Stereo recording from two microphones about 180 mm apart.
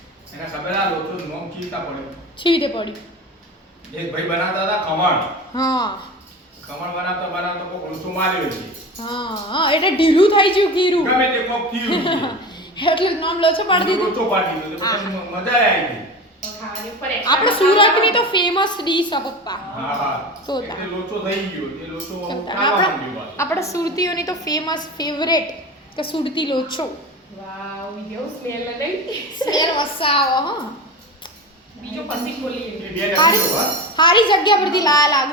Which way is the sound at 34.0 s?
25° left (ahead or behind).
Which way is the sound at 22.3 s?
25° left (ahead or behind).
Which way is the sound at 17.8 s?
30° left (ahead or behind).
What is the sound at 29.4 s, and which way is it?
A woman's voice, 25° left (ahead or behind).